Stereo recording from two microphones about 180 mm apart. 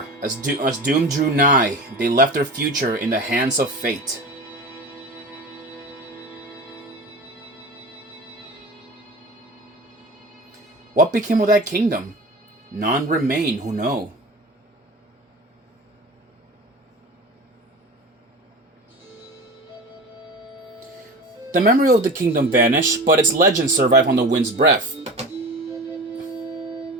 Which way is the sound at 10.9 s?
45° right (ahead or behind).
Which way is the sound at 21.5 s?
50° right (ahead or behind).